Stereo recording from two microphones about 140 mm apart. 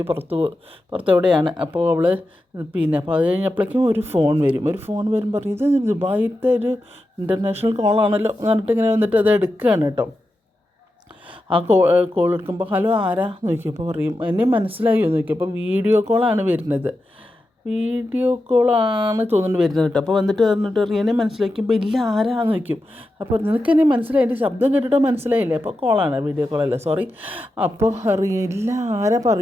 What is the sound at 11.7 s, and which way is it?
A woman's voice, 15° right (ahead or behind).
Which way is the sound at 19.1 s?
20° right (ahead or behind).